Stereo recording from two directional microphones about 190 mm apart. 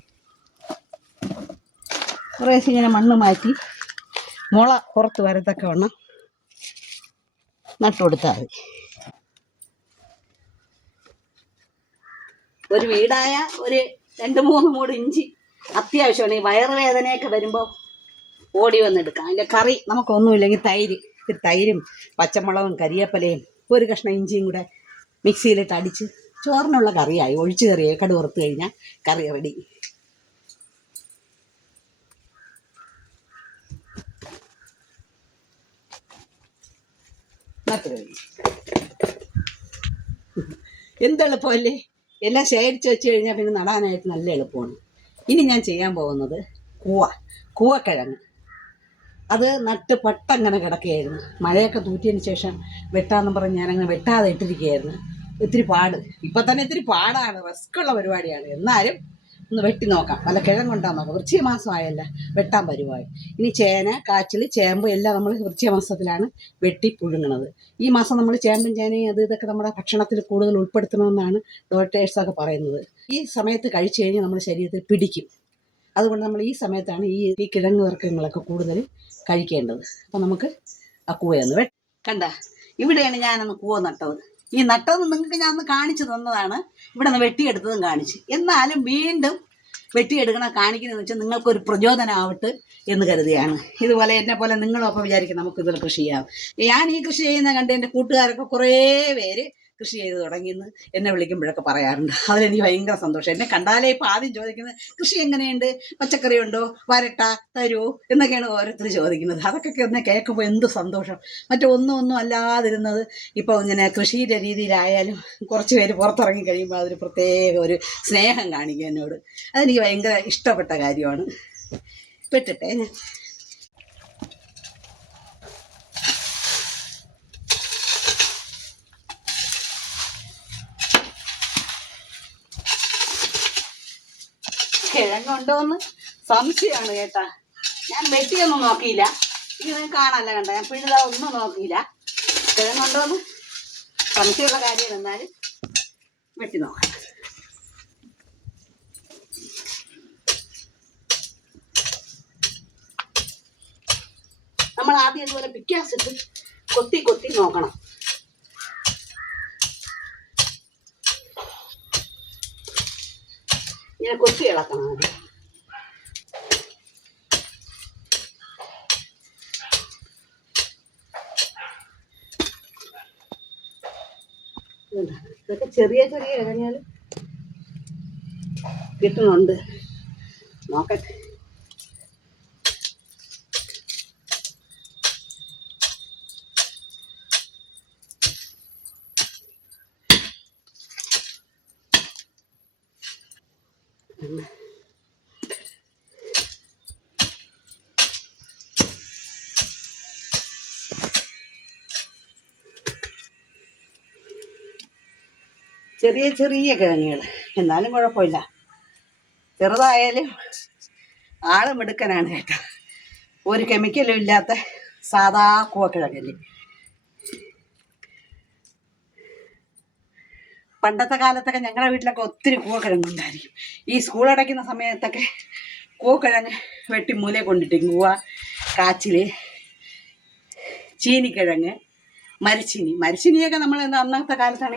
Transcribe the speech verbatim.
കുറേശ്ശെ ഇങ്ങനെ മണ്ണ് മാറ്റി മുള പുറത്ത് വരത്തക്ക വണ്ണം നട്ടു കൊടുത്താൽ മതി. ഒരു വീടായ ഒരു രണ്ട് മൂന്ന് മൂട് ഇഞ്ചി അത്യാവശ്യമാണ്. ഈ വയറുവേദനയൊക്കെ വരുമ്പോൾ ഓടി വന്നെടുക്കാം. അതിൻ്റെ കറി നമുക്കൊന്നുമില്ലെങ്കിൽ തൈര്, ഇത്തിരി തൈരും പച്ചമുളകും കരിയേപ്പിലയും ഒരു കഷ്ണം ഇഞ്ചിയും കൂടെ മിക്സിയിലിട്ട് അടിച്ച് ചോറിനുള്ള കറിയായി. ഒഴിച്ച് കറിയായി കടുക് വറുത്ത് കഴിഞ്ഞാൽ കറി റെഡി. എന്തെളുപ്പമല്ലേ, എല്ലാം ശേഖരിച്ച് വെച്ച് കഴിഞ്ഞാൽ പിന്നെ നടാനായിട്ട് നല്ല എളുപ്പമാണ്. ഇനി ഞാൻ ചെയ്യാൻ പോകുന്നത് കൂവ കൂവക്കിഴങ്ങ്. അത് നട്ട് പട്ടങ്ങനെ കിടക്കുകയായിരുന്നു. മഴയൊക്കെ തൂറ്റിയതിന് ശേഷം വെട്ടാമെന്ന് പറഞ്ഞ് ഞാനങ്ങനെ വെട്ടാതെ ഇട്ടിരിക്കുകയായിരുന്നു. ഇത്തിരി പാട്, ഇപ്പം തന്നെ ഇത്തിരി പാടാണ്, റിസ്ക്കുള്ള പരിപാടിയാണ്. എന്നാലും ഒന്ന് വെട്ടി നോക്കാം, വല്ല കിഴങ്ങുണ്ടാകാൻ നോക്കാം. വൃശ്ചിക മാസമായല്ല വെട്ടാൻ പരിപാടി. ഇനി ചേന, കാച്ചിൽ, ചേമ്പ് എല്ലാം നമ്മൾ വൃശ്ചിക മാസത്തിലാണ് വെട്ടി പുഴുങ്ങണത്. ഈ മാസം നമ്മൾ ചേമ്പും ചേനയും അത് ഇതൊക്കെ നമ്മുടെ ഭക്ഷണത്തിൽ കൂടുതൽ ഉൾപ്പെടുത്തണമെന്നാണ് ഡോക്ടേഴ്സൊക്കെ പറയുന്നത്. ഈ സമയത്ത് കഴിച്ചു കഴിഞ്ഞാൽ നമ്മുടെ ശരീരത്തിൽ പിടിക്കും. അതുകൊണ്ട് നമ്മൾ ഈ സമയത്താണ് ഈ ഈ കിഴങ്ങ് വർഗ്ഗങ്ങളൊക്കെ കൂടുതൽ കഴിക്കേണ്ടത്. അപ്പം നമുക്ക് ആ കൂവയൊന്ന് വെ കണ്ട ഇവിടെയാണ് ഞാനൊന്ന് കൂവ നട്ടത്. ഈ നട്ടത് നിങ്ങൾക്ക് ഞാൻ ഒന്ന് കാണിച്ചു തന്നതാണ്. ഇവിടെ നിന്ന് വെട്ടിയെടുത്തതും കാണിച്ച്. എന്നാലും വീണ്ടും വെട്ടിയെടുക്കണം കാണിക്കുന്നതെന്ന് വെച്ചാൽ നിങ്ങൾക്കൊരു പ്രചോദനമാവട്ടെ എന്ന് കരുതിയാണ്. ഇതുപോലെ എന്നെ പോലെ നിങ്ങളും അപ്പം വിചാരിക്കും നമുക്കിതിൽ കൃഷി ചെയ്യാം. ഞാൻ ഈ കൃഷി ചെയ്യുന്ന കണ്ട് എൻ്റെ കൂട്ടുകാരൊക്കെ കുറേ പേര് കൃഷി ചെയ്ത് തുടങ്ങിയെന്ന് എന്നെ വിളിക്കുമ്പോഴൊക്കെ പറയാറുണ്ട്. അതിലെനിക്ക് ഭയങ്കര സന്തോഷം. എന്നെ കണ്ടാലേ ഇപ്പോൾ ആദ്യം ചോദിക്കുന്നത് കൃഷി എങ്ങനെയുണ്ട്, പച്ചക്കറി ഉണ്ടോ, വരട്ട തരുമോ എന്നൊക്കെയാണ് ഓരോരുത്തർ ചോദിക്കുന്നത്. അതൊക്കെ ഒന്ന് കേൾക്കുമ്പോൾ എന്ത് സന്തോഷം. മറ്റേ ഒന്നും ഒന്നും അല്ലാതിരുന്നത് ഇപ്പോൾ ഇങ്ങനെ കൃഷിയുടെ രീതിയിലായാലും കുറച്ച് പേര് പുറത്തിറങ്ങി കഴിയുമ്പോൾ അതൊരു പ്രത്യേക ഒരു സ്നേഹം കാണിക്കും എന്നോട്. അതെനിക്ക് ഭയങ്കര ഇഷ്ടപ്പെട്ട കാര്യമാണ്. പെട്ടിട്ടെ ഞാൻ കിഴങ്ങുണ്ടോന്ന് സംശയമാണ് കേട്ടാ. ഞാൻ വെട്ടിയൊന്നും നോക്കിയില്ല. ഇത് നിങ്ങൾക്ക് കാണാനല്ല കണ്ട, ഞാൻ പിഴുത ഒന്നും നോക്കിയില്ല. കിഴങ്ങുണ്ടോന്ന് സംശയമുള്ള കാര്യമാണ്. എന്നാലും വെട്ടി നോക്കാം. നമ്മൾ ആദ്യം ഇതുപോലെ പിക്കാസിട്ട് കൊത്തി കൊത്തി നോക്കണം. ഇങ്ങനെ കൊത്തി ഇളക്കണം ആദ്യം. ഇതൊക്കെ ചെറിയ ചെറിയ ഇഴഞ്ഞാൽ കിട്ടുന്നുണ്ട്. നോക്കട്ടെ. ചെറിയ ചെറിയ കിഴങ്ങുകൾ, എന്നാലും കുഴപ്പമില്ല. ചെറുതായാലും ആള് മിടുക്കനാണ് കേട്ടോ. ഒരു കെമിക്കലും ഇല്ലാത്ത സാധാ കൂവക്കിഴങ്ങല്ലേ. പണ്ടത്തെ കാലത്തൊക്കെ ഞങ്ങളുടെ വീട്ടിലൊക്കെ ഒത്തിരി കൂവക്കിഴങ്ങുണ്ടായിരിക്കും. ഈ സ്കൂൾ അടയ്ക്കുന്ന സമയത്തൊക്കെ കൂവക്കിഴങ്ങ് വെട്ടി മൂലയെ കൊണ്ടിട്ടും കൂവ, കാച്ചിൽ, ചീനിക്കിഴങ്ങ്, മരച്ചീനി. മരച്ചീനിയൊക്കെ നമ്മൾ അന്നത്തെ കാലത്താണ്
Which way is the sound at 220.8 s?
Centre (ahead or behind).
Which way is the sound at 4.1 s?
35° left (ahead or behind).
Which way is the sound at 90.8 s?
15° left (ahead or behind).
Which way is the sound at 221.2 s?
10° right (ahead or behind).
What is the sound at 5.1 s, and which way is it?
Speech, 60° left (ahead or behind).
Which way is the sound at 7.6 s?
25° left (ahead or behind).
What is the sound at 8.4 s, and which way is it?
Speech, 40° left (ahead or behind).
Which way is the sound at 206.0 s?
10° left (ahead or behind).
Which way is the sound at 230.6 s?
5° right (ahead or behind).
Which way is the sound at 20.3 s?
35° left (ahead or behind).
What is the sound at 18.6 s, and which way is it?
Speech, 10° left (ahead or behind).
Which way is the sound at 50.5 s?
35° left (ahead or behind).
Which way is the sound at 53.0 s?
10° left (ahead or behind).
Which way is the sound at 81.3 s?
25° left (ahead or behind).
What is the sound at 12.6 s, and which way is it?
Speech, 10° left (ahead or behind).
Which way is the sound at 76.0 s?
40° left (ahead or behind).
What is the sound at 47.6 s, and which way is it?
Speech, 20° left (ahead or behind).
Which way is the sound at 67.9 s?
20° left (ahead or behind).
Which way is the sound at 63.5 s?
35° left (ahead or behind).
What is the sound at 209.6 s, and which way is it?
Speech, 5° right (ahead or behind).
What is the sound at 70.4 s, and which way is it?
Speech, 25° left (ahead or behind).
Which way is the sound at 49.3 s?
20° left (ahead or behind).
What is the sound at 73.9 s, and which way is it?
Speech, 30° left (ahead or behind).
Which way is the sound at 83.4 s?
5° left (ahead or behind).